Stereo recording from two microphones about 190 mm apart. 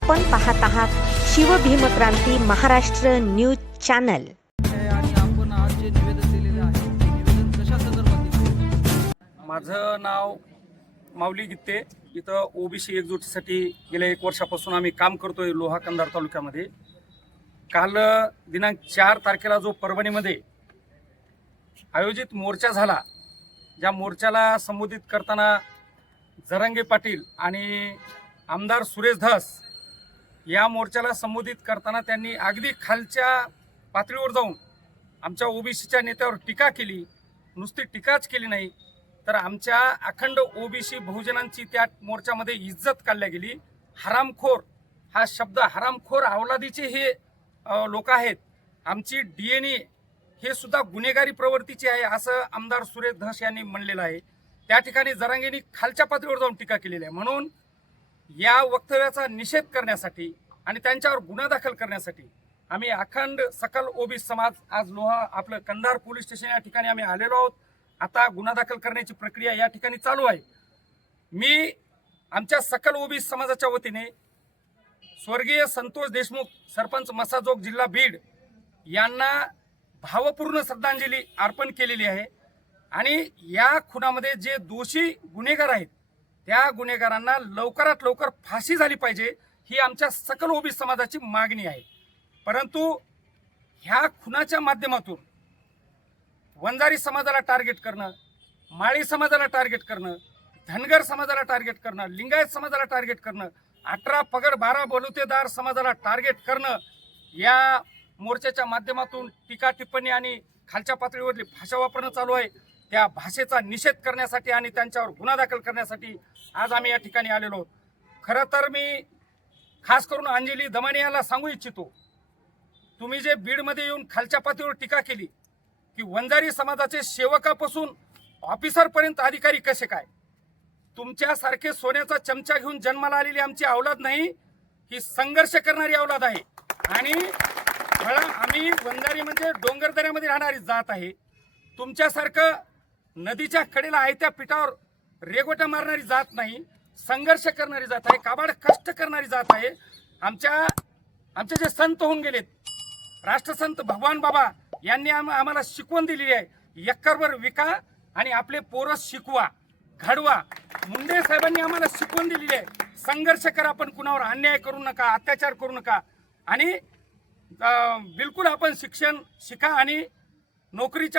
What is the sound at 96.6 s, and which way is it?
A man's voice, centre (ahead or behind).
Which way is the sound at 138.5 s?
Centre (ahead or behind).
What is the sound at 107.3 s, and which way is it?
Speech, centre (ahead or behind).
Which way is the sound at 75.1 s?
Centre (ahead or behind).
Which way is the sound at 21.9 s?
5° left (ahead or behind).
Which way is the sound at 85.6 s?
Centre (ahead or behind).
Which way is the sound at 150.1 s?
Centre (ahead or behind).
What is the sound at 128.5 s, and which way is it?
Speech, centre (ahead or behind).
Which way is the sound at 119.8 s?
Centre (ahead or behind).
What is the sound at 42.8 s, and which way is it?
A man's voice, centre (ahead or behind).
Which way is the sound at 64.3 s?
5° left (ahead or behind).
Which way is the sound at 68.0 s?
Centre (ahead or behind).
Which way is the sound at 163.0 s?
Centre (ahead or behind).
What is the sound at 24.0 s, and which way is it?
A man's voice, centre (ahead or behind).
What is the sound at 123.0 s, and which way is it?
Speech, centre (ahead or behind).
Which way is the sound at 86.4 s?
Centre (ahead or behind).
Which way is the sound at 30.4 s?
Centre (ahead or behind).